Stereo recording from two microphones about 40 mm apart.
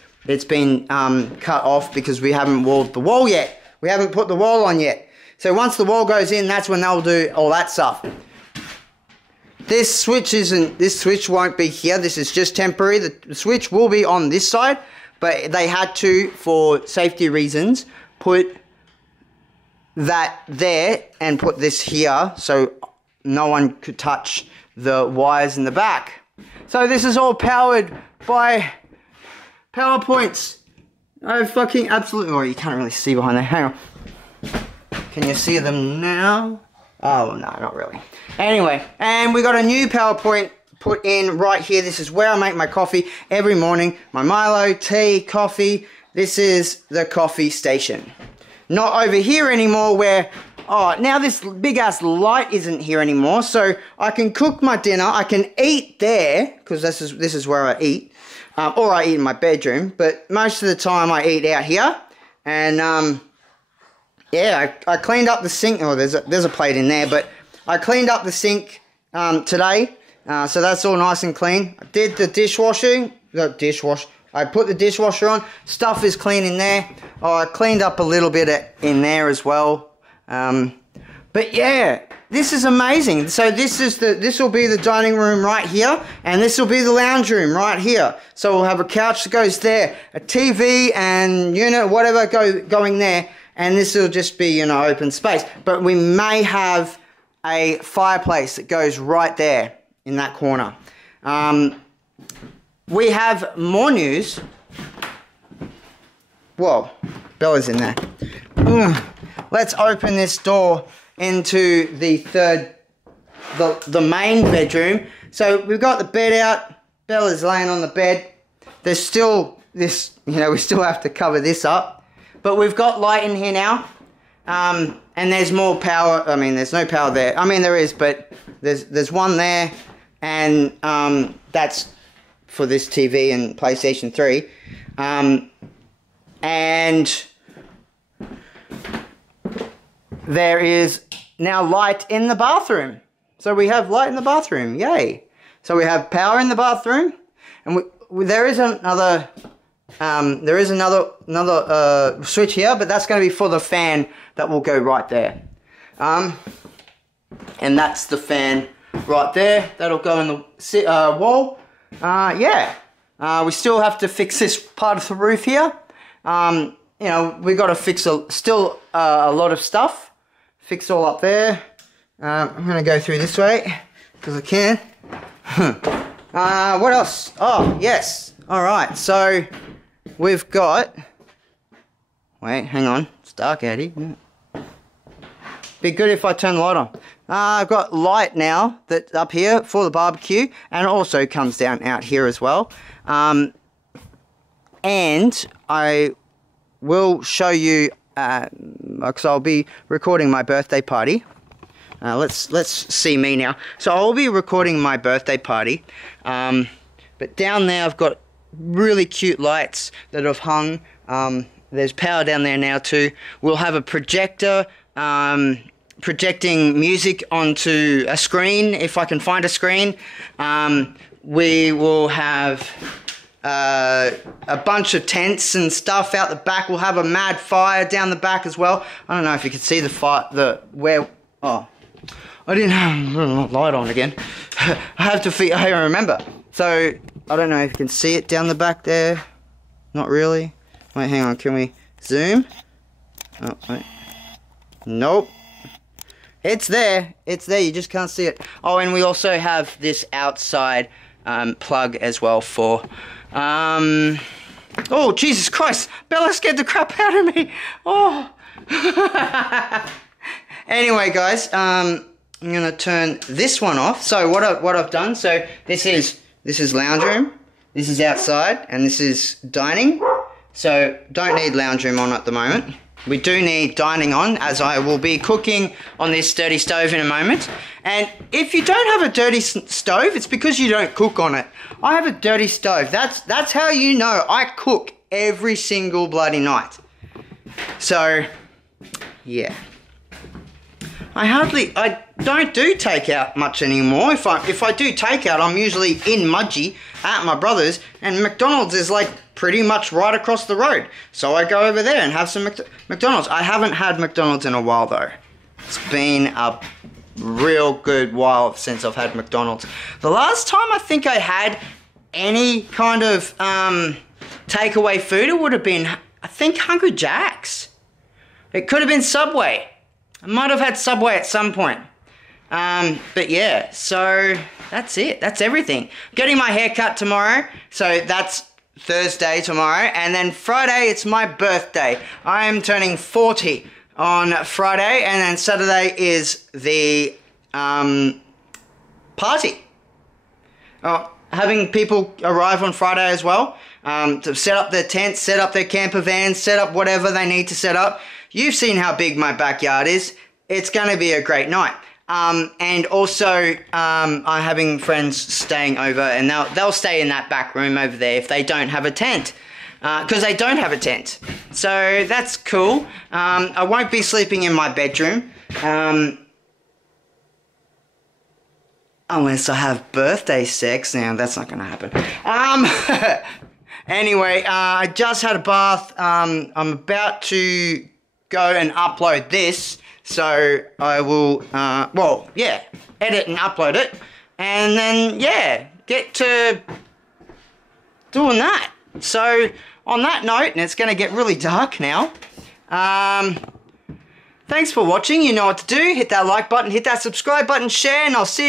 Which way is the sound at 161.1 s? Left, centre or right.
Right.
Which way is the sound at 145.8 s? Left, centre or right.
Right.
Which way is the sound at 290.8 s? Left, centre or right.
Centre.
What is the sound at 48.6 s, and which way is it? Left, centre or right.
Speech, right.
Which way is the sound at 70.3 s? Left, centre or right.
Right.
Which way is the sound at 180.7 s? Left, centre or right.
Centre.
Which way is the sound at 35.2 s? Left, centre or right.
Right.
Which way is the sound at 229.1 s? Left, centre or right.
Centre.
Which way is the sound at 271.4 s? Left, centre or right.
Centre.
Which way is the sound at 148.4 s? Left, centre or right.
Right.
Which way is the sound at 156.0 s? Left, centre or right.
Centre.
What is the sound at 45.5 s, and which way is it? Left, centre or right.
Speech, centre.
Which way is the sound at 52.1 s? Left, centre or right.
Right.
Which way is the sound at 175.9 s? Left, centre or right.
Centre.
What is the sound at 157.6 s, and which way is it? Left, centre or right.
Speech, centre.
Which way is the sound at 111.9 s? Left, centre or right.
Centre.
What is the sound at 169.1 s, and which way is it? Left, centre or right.
Speech, right.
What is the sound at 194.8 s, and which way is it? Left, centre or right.
Speech, centre.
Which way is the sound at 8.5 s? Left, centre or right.
Centre.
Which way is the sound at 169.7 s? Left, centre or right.
Right.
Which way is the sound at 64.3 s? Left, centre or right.
Centre.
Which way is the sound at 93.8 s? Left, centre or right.
Centre.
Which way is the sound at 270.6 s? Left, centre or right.
Centre.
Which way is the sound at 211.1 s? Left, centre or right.
Centre.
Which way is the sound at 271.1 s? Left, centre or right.
Left.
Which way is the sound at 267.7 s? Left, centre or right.
Centre.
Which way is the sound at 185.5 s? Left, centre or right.
Right.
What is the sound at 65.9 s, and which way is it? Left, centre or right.
Speech, centre.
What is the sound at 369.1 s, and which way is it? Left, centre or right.
Speech, centre.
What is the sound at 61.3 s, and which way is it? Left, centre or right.
Speech, centre.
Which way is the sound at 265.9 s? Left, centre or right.
Left.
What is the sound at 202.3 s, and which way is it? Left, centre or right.
Speech, centre.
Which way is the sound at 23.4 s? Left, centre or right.
Right.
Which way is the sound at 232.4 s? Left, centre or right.
Centre.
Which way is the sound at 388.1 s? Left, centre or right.
Centre.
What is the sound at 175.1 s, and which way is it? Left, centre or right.
Gasp, centre.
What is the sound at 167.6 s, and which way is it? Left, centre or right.
Speech, centre.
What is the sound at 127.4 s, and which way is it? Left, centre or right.
Speech, right.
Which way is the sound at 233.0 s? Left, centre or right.
Centre.